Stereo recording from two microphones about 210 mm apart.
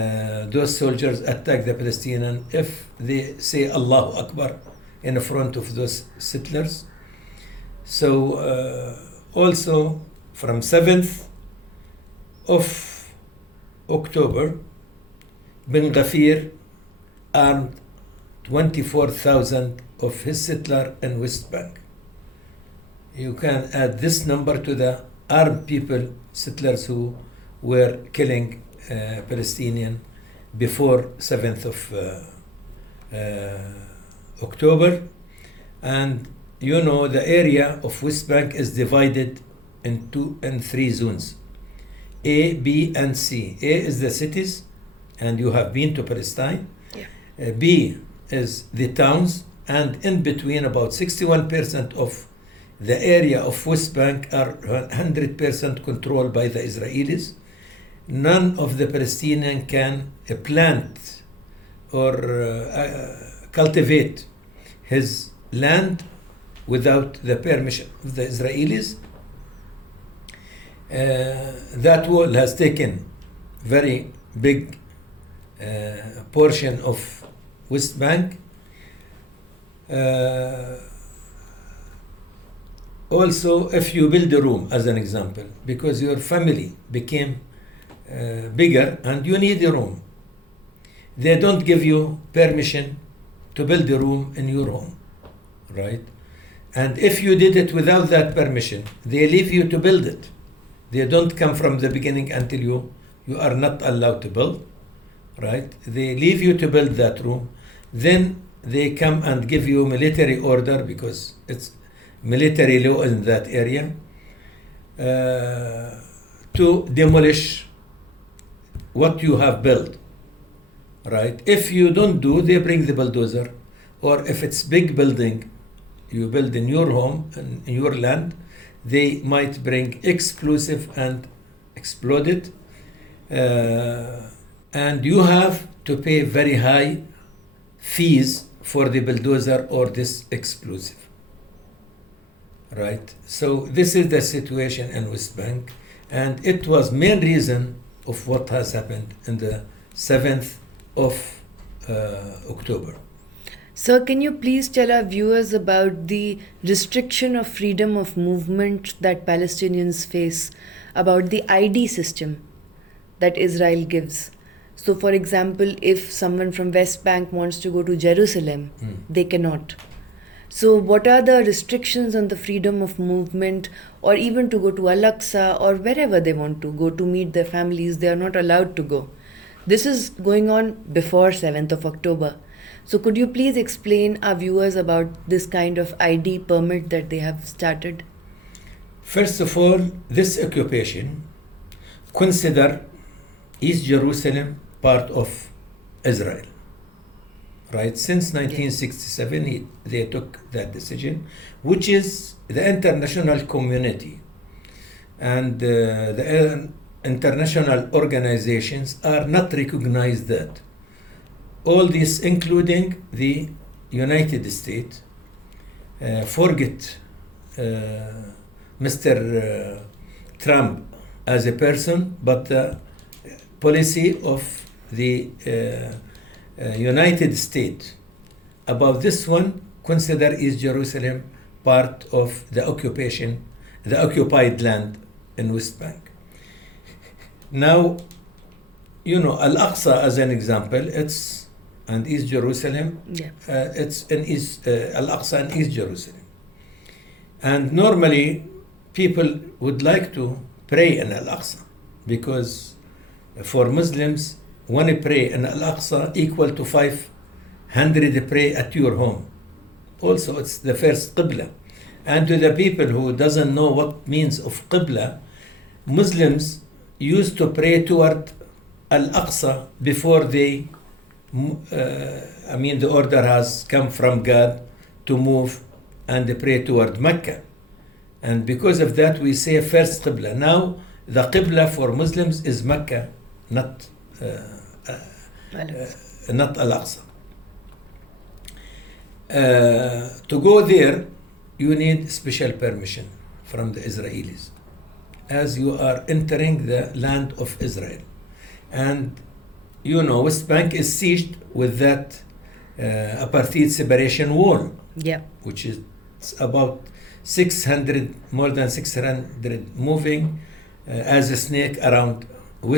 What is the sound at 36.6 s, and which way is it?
Speech, 55° left (ahead or behind).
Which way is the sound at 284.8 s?
60° left (ahead or behind).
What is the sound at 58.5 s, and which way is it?
Speech, 55° left (ahead or behind).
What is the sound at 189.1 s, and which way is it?
Speech, 60° left (ahead or behind).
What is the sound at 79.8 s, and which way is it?
A man's voice, 60° left (ahead or behind).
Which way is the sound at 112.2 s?
55° left (ahead or behind).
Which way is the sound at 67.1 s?
60° left (ahead or behind).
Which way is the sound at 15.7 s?
55° left (ahead or behind).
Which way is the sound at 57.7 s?
55° left (ahead or behind).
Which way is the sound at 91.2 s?
55° left (ahead or behind).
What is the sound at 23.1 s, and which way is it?
Speech, 60° left (ahead or behind).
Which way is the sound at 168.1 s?
55° right (ahead or behind).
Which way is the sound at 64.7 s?
55° left (ahead or behind).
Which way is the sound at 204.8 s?
55° left (ahead or behind).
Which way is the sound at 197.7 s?
55° left (ahead or behind).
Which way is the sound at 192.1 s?
60° left (ahead or behind).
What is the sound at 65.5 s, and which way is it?
Speech, 55° left (ahead or behind).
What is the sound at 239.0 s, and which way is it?
A man's voice, 55° left (ahead or behind).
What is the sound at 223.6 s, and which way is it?
A man's voice, 55° left (ahead or behind).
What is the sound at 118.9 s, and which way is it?
A man's voice, 60° left (ahead or behind).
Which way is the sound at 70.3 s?
60° left (ahead or behind).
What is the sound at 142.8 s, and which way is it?
Speech, 55° left (ahead or behind).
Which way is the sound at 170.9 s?
55° right (ahead or behind).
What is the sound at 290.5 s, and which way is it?
Speech, 55° left (ahead or behind).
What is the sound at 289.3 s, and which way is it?
Speech, 60° left (ahead or behind).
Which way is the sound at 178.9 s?
55° right (ahead or behind).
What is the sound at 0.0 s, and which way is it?
Mantra, 50° left (ahead or behind).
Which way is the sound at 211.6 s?
60° left (ahead or behind).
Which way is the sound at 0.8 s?
60° left (ahead or behind).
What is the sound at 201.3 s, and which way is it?
Speech, 60° left (ahead or behind).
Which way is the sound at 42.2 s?
55° left (ahead or behind).